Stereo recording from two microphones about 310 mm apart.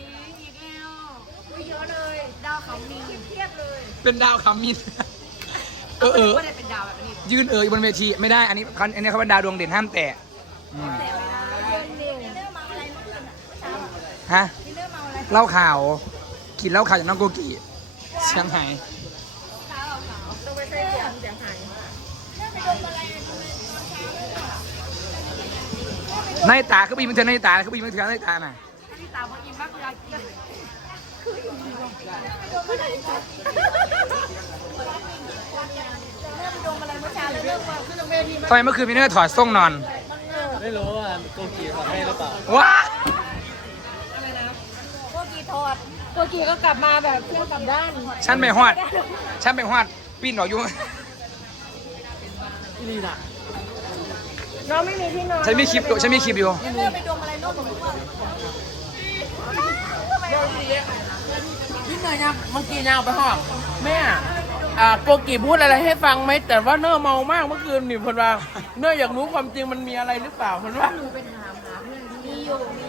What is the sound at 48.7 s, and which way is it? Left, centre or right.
Speech, left.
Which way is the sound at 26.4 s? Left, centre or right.
Centre.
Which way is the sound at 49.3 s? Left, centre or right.
Centre.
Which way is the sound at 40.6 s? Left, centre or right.
Centre.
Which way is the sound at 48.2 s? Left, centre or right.
Centre.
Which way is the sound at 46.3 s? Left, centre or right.
Centre.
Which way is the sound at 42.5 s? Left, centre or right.
Centre.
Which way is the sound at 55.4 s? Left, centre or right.
Centre.